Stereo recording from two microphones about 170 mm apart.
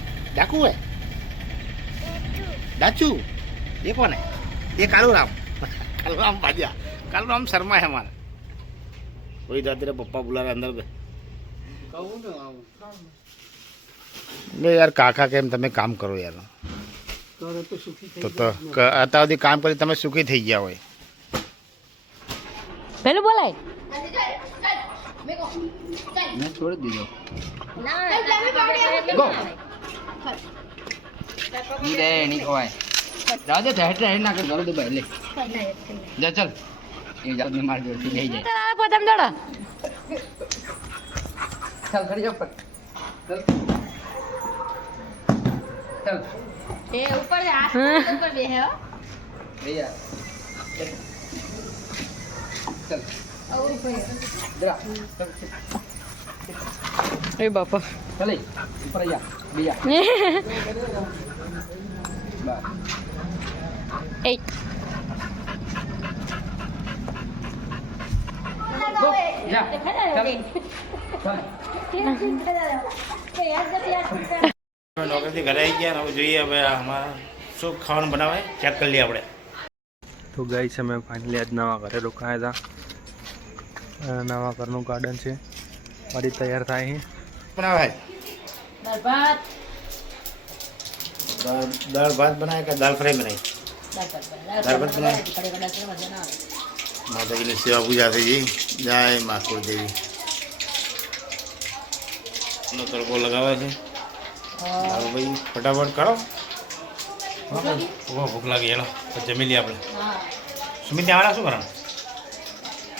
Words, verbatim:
ડાકુ હે ડાચू ये कौन है? ये कालू राम कालू राम भाजिया कालू राम शर्मा है हमारा। वही तो तेरे पप्पा बुला रहे अंदर पे। नहीं यार काका केम तमे काम करो यार तो तो आता સુધી કામ કરી તમે સુખી થઈ ગયા હોય પેલું બોલાય મેં છોડી દીધો ના ગો ની દે ની ખવાય રાજા ઠેઠ ઠેઠ ના કર ઘર દે ભાઈ લે જા ચલ એ જા મે માર જોતી લઈ જાય તારા પોતમ દોડો चल खड़ी जा ऊपर चल चल ए ऊपर जा ऊपर दे है भैया चल और ऊपर जरा चल ए बापा चल ऊपर जा भैया ए जा नौकरी घर आई गया जो હવે અમારા શું ખાવાનું બનાવે ચેક કરી લઈએ આપણે। તો ગાઈસ અમે ફાઇનલી આજ નવા ઘરે રોકાયા હતા। નવા ઘરનું ગાર્ડન છે મારી તૈયાર થાય છે બનાવે દાળ ભાત દાળ ભાત બનાવે કે દાળ ફ્રાય બનાવી દાળ ભાત બનાવે માતાજીની સેવા પૂજા થઈ ગઈ જય મા કુળદેવી નો તડકો લગાવે છે હાલો ભાઈ ફટાફટ કરો ભૂખ લાગી હેલો જમી લઈએ આપણે સુમિત આવવાના શું કરવાનું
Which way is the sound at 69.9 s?
45° left (ahead or behind).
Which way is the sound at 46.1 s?
5° left (ahead or behind).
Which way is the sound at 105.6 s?
5° right (ahead or behind).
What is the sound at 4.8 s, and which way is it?
Speech, 90° right.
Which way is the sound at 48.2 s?
50° left (ahead or behind).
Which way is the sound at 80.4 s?
15° right (ahead or behind).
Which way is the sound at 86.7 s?
Centre (ahead or behind).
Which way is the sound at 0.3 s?
55° right (ahead or behind).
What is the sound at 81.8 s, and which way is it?
Speech, 20° right (ahead or behind).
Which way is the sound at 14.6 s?
10° left (ahead or behind).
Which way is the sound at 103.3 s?
Centre (ahead or behind).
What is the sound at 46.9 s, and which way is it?
A woman's voice, 55° left (ahead or behind).